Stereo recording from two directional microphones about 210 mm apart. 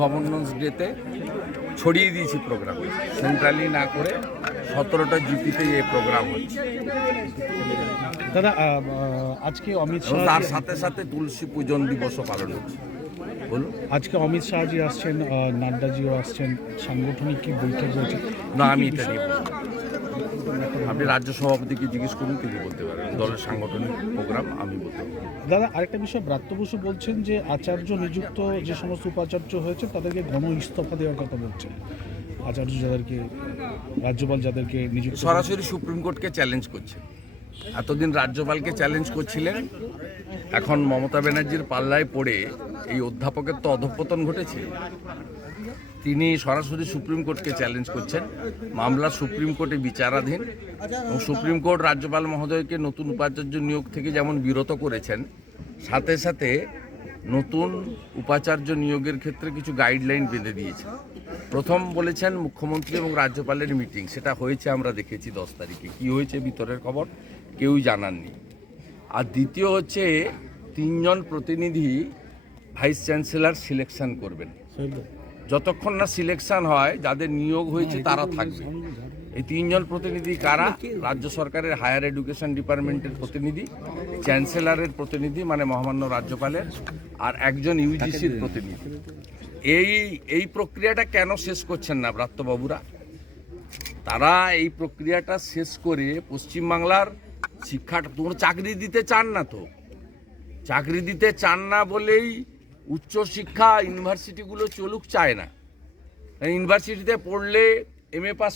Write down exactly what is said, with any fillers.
Governance ডেতে ছড়িয়ে দিয়েছি প্রোগ্রাম, সেন্ট্রালি না করে সতেরোটা জিপিতে এই প্রোগ্রাম হচ্ছে দাদা। আজকে অমিত শাহ তার সাথে সাথে তুলসী পূজন দিবসও পালন হচ্ছে। বলুন, আজকে অমিত শাহজি আসছেন, নাড্ডাজিও আসছেন, সাংগঠনিক কি বৈঠক হয়েছে? না, আমি এটা নিয়ে আপনি রাজ্য সভাপতিকে জিজ্ঞেস করুন, তিনি বলতে পারেন। দলের সাংগঠনিক প্রোগ্রাম আমি বলতে পারি। দাদা, আরেকটা বিষয়, ব্রাত্য বসু বলছেন যে আচার্য নিযুক্ত যে সমস্ত উপাচার্য হয়েছে তাদেরকে গণ ইস্তফা দেওয়ার কথা বলছেন। আচার্য যাদেরকে, রাজ্যপাল যাদেরকে নিযুক্ত, সরাসরি সুপ্রিম কোর্টকে চ্যালেঞ্জ করছে। এতদিন রাজ্যপালকে চ্যালেঞ্জ করছিলেন, এখন মমতা ব্যানার্জির পাল্লায় পড়ে এই অধ্যাপকের তো অধঃপতন ঘটেছে, তিনি সরাসরি সুপ্রিম কোর্টকে চ্যালেঞ্জ করছেন। মামলা সুপ্রিম কোর্টে বিচারাধীন এবং সুপ্রিম কোর্ট রাজ্যপাল মহোদয়কে নতুন উপাচার্য নিয়োগ থেকে যেমন বিরত করেছেন, সাথে সাথে নতুন উপাচার্য নিয়োগের ক্ষেত্রে কিছু গাইডলাইন বেঁধে দিয়েছেন। প্রথম বলেছেন মুখ্যমন্ত্রী এবং রাজ্যপালের মিটিং, সেটা হয়েছে, আমরা দেখেছি দশ তারিখে। কি হয়েছে ভিতরের খবর কেউই জানাননি। আর দ্বিতীয় হচ্ছে তিনজন প্রতিনিধি ভাইস চ্যান্সেলর সিলেকশন করবেন। যতক্ষণ না সিলেকশন হয়, যাদের নিয়োগ হয়েছে তারা থাকবে। এই তিনজন প্রতিনিধি কারা? রাজ্য সরকারের হায়ার এডুকেশন ডিপার্টমেন্টের প্রতিনিধি, চ্যান্সেলরের প্রতিনিধি মানে মহামান্য রাজ্যপালের, আর একজন ইউজিসির প্রতিনিধি। এই এই প্রক্রিয়াটা কেন শেষ করছেন না ব্রাত্যবাবুরা? তারা এই প্রক্রিয়াটা শেষ করে পশ্চিমবাংলার শিক্ষাটা, তোমরা চাকরি দিতে চান না, তো চাকরি দিতে চান না বলেই উচ্চশিক্ষা ইউনিভার্সিটিগুলো চলুক চায় না। ইউনিভার্সিটিতে পড়লে এম এ পাস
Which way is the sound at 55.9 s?
Centre (ahead or behind).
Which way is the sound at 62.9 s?
20° right (ahead or behind).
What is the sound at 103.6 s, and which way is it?
A man's voice, 15° right (ahead or behind).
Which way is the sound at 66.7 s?
15° right (ahead or behind).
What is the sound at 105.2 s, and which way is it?
A man's voice, 10° right (ahead or behind).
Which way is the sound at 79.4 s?
10° right (ahead or behind).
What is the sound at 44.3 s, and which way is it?
A man's voice, 20° left (ahead or behind).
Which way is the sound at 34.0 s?
45° left (ahead or behind).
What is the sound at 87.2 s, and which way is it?
A man's voice, 10° right (ahead or behind).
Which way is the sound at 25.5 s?
40° left (ahead or behind).